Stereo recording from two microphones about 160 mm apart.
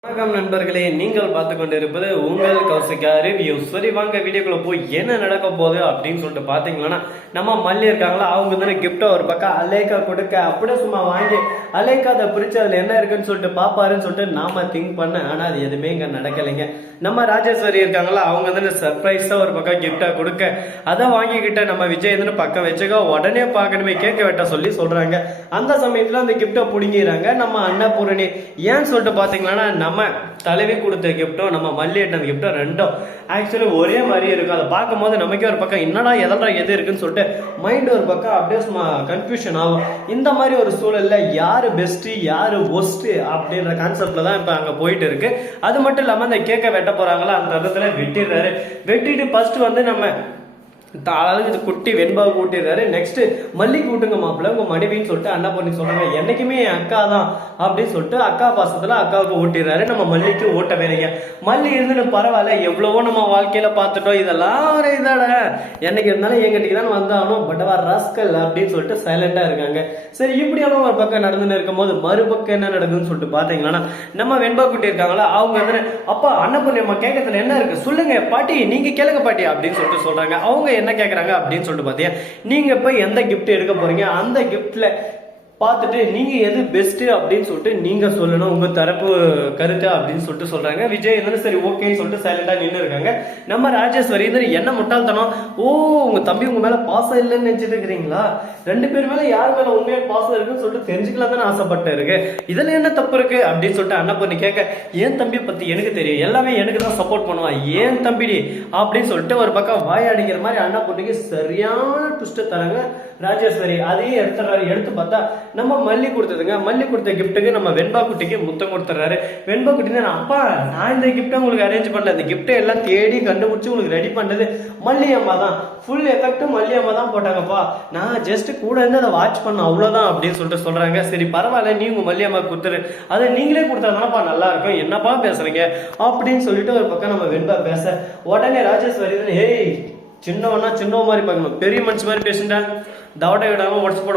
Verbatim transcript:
வணக்கம் நண்பர்களே, நீங்கள் பார்த்து கொண்டு இருப்பது உங்கள் கௌசிகா ரிவ்யூ. சரி வாங்க வீடியோக்குள்ள போய் என்ன நடக்க போகுது அப்படின்னு சொல்லிட்டு பாத்தீங்கன்னா, நம்ம மல்லி இருக்காங்களா, அவங்க தானே கிஃப்டா ஒரு பக்கம் அலேக்கா கொடுக்க அப்படியே சும்மா வாங்கி அலேக்கா அதை பிரிச்சு அதுல என்ன இருக்குன்னு சொல்லிட்டு பாப்பாருன்னு சொல்லிட்டு நாம திங்க் பண்ண, ஆனா அது எதுவுமே இங்க நடக்கலைங்க. நம்ம ராஜேஸ்வரி இருக்காங்களா, அவங்க தானே சர்ப்ரைஸா ஒரு பக்கம் கிஃப்டா கொடுக்க அதை வாங்கிக்கிட்ட நம்ம விஜய் வந்து பக்கம் வச்சுக்க உடனே பார்க்கணுமே கேட்க வெட்ட சொல்லி சொல்றாங்க. அந்த சமயத்துல அந்த கிஃப்டை புடுங்கிறாங்க நம்ம அன்னபூரணி. ஏன்னு சொல்லிட்டு பாத்தீங்கன்னா, நம்ம தலைவி கொடுத்த கிஃப்டும் நம்ம மல்லி எட்டின கிஃப்டும் ரெண்டும் ஆக்சுவலி ஒரே மாதிரி இருக்கும். அதை பார்க்கும் போது நமக்கே ஒரு பக்கம் என்னடா எதல்டா எது இருக்குன்னு சொல்லிட்டு மைண்ட் ஒரு பக்கம் அப்படியே கன்ஃபியூஷன் ஆகும். இந்த மாதிரி ஒரு சூழல்ல யாரு பெஸ்ட் யாரு ஒஸ்ட் அப்படின்ற கான்செப்ட்ல தான் இப்ப அங்க போயிட்டு இருக்கு. அது மட்டும் இல்லாம அந்த கேக்க வெட்ட போறாங்களா, அந்த இடத்துல வெட்டிடுறாரு. வெட்டிட்டு ஃபர்ஸ்ட் வந்து நம்ம அழகு குட்டி வெண்பாவை கூட்டிடுறாரு. நெக்ஸ்ட் மல்லி கூட்டுங்க மாப்பிள்ள உங்க மனைவின்னு சொல்லிட்டு அண்ணா பொண்ணு சொல்றாங்க. என்னைக்குமே அக்கா தான் அப்படின்னு சொல்லிட்டு அக்கா பாசத்துல அக்காவுக்கு ஊட்டிடுறாரு. நம்ம மல்லிக்கு ஓட்ட வேலைங்க. மல்லி இருந்துட்டு பரவாயில்ல, எவ்வளவோ நம்ம வாழ்க்கையில பார்த்துட்டோம், இதெல்லாம் ஒரு இதாட என்னைக்கு இருந்தாலும் எங்கிட்ட தான் வந்தாலும் பட் அவர் ராஸ்கல் அப்படின்னு சொல்லிட்டு சைலண்டா இருக்காங்க. சரி, இப்படியான ஒரு பக்கம் நடந்துன்னு இருக்கும் போது மறுபக்கம் என்ன நடக்குதுன்னு சொல்லிட்டு பாத்தீங்கன்னா, நம்ம வெண்பா குட்டி இருக்காங்களா, அவங்க வந்து அப்பா அண்ணா பொண்ணு நம்ம கேட்கறதுல என்ன இருக்கு சொல்லுங்க பாட்டி, நீங்க கேளுங்க பாட்டி அப்படின்னு சொல்லிட்டு சொல்றாங்க. அவங்க என்ன கேக்குறாங்க அப்படின்னு சொல்லிட்டு பாத்தீங்க, நீங்க இப்ப எந்த கிஃப்ட் எடுக்க போறீங்க, அந்த கிஃப்ட்ல பார்த்துட்டு நீங்க எது பெஸ்ட் அப்படின்னு சொல்லிட்டு நீங்க சொல்லணும், உங்க தரப்பு கருத்து அப்படின்னு சொல்லிட்டு சொல்றாங்க. விஜய் இருந்தாலும் சரி ஓகேன்னு சொல்லிட்டு சைலண்டா நின்று இருக்காங்க. நம்ம ராஜேஸ்வரி என்ன முட்டாள்தனம், ஓ உங்க தம்பி உங்க மேல பாசம் இல்லைன்னு நினைச்சிட்டு இருக்கிறீங்களா, ரெண்டு பேர் மேல யார் மேல உண்மையான பாசம் இருக்குன்னு சொல்லிட்டு தெரிஞ்சுக்கலாம் தானே ஆசைப்பட்டு இருக்கு, இதுல என்ன தப்பு இருக்கு அப்படின்னு சொல்லிட்டு அண்ணா பொண்ணு கேட்க, ஏன் தம்பி பத்தி எனக்கு தெரியும், எல்லாமே எனக்கு தான் சப்போர்ட் பண்ணுவான், ஏன் தம்பிடி அப்படின்னு சொல்லிட்டு ஒரு பக்கம் வாய் அடிக்கிற மாதிரி அண்ணா பொண்ணுக்கு சரியான ட்விஸ்ட் தராங்க ராஜேஸ்வரி. அதையும் எடுத்துறாரு. எடுத்து பார்த்தா நம்ம மல்லி கொடுத்ததுங்க. மல்லி கொடுத்த கிஃப்ட்டுக்கு நம்ம வெண்பா குட்டிக்கு முத்தம் கொடுத்துறாரு. வெண்பா குட்டி தான், அப்பா நான் இந்த கிஃப்ட்டை உங்களுக்கு அரேஞ்ச் பண்ணல, இந்த கிஃப்ட்டை எல்லாம் தேடி கண்டுபிடிச்சு உங்களுக்கு ரெடி பண்ணது மல்லி அம்மா தான், ஃபுல் எஃபெக்ட் மல்லி அம்மா தான் போட்டாங்கப்பா, நான் ஜஸ்ட் கூட இருந்து அதை வாட்ச் பண்ண அவ்வளவுதான் அப்படின்னு சொல்லிட்டு சொல்றாங்க. சரி பரவாயில்ல, நீ உங்க மல்லி அம்மா கொடுத்துரு, அதை நீங்களே கொடுத்தாதானப்பா நல்லா இருக்கும், என்னப்பா பேசுறீங்க அப்படின்னு சொல்லிட்டு ஒரு பக்கம் நம்ம வெண்பா பேச, உடனே ராஜேஸ்வரி ஏய் சின்னவனா சின்னவ மாதிரி பார்க்கணும், பெரிய மனுஷன் மாதிரி பேசுண்டா, தவட்டை விடாம உடச்சு போட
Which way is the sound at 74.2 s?
5° left (ahead or behind).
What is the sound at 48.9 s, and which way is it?
A man's voice, 20° left (ahead or behind).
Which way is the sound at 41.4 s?
5° left (ahead or behind).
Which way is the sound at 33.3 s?
20° left (ahead or behind).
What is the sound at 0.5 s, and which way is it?
A man's voice, 5° left (ahead or behind).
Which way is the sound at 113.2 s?
15° left (ahead or behind).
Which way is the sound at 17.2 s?
10° left (ahead or behind).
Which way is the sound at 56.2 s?
Centre (ahead or behind).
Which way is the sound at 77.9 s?
10° left (ahead or behind).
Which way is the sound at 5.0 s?
10° left (ahead or behind).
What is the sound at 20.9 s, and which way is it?
A man's voice, 10° left (ahead or behind).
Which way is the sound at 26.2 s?
10° left (ahead or behind).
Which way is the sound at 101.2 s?
10° left (ahead or behind).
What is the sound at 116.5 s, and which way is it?
Speech, 10° left (ahead or behind).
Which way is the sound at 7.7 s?
10° left (ahead or behind).